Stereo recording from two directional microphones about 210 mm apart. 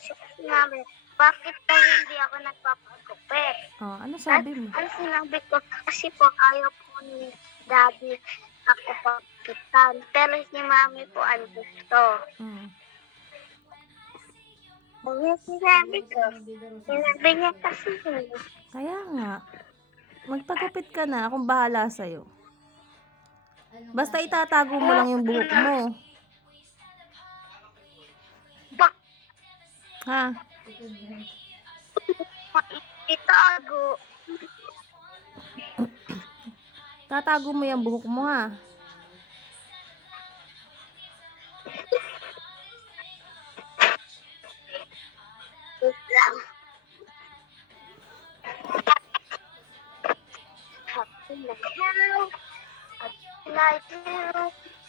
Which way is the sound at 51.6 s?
40° left (ahead or behind).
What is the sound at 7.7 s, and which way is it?
A woman's voice, 40° left (ahead or behind).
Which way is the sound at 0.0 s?
45° left (ahead or behind).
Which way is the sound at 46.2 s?
40° left (ahead or behind).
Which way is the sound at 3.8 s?
10° right (ahead or behind).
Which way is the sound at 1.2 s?
40° left (ahead or behind).